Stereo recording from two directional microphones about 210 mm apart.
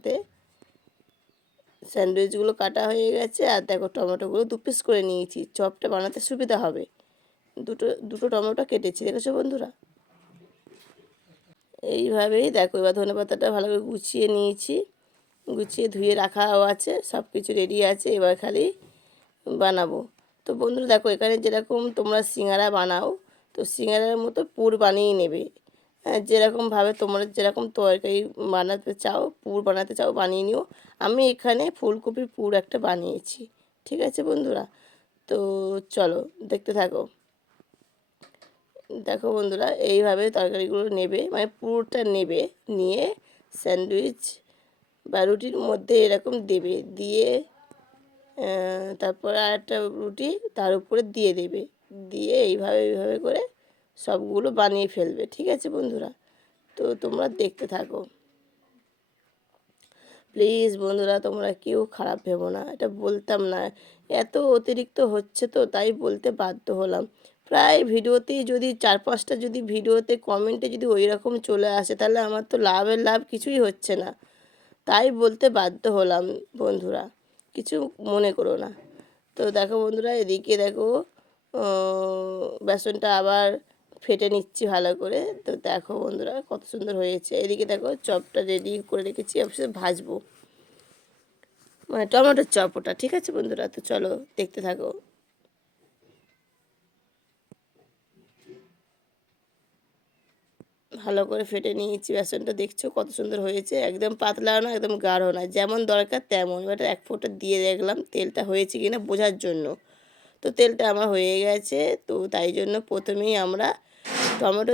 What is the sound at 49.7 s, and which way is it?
A woman's voice, 90° left.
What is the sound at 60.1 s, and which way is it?
Speech, 90° left.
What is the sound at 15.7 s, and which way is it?
A woman's voice, 90° left.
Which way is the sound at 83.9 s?
80° left.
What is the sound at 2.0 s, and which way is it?
A woman's voice, 90° left.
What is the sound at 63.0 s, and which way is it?
Speech, 90° left.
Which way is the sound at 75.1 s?
80° left.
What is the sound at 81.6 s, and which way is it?
Speech, 90° left.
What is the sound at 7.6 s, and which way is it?
A woman's voice, 90° left.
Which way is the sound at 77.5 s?
90° left.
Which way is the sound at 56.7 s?
90° left.